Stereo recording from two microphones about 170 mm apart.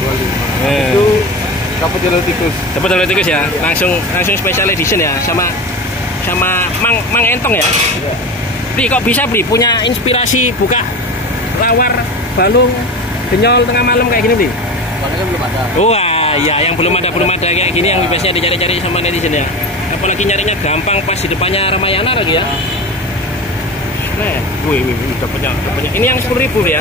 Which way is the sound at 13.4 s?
75° left (ahead or behind).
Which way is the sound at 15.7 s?
40° left (ahead or behind).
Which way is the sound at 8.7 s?
10° left (ahead or behind).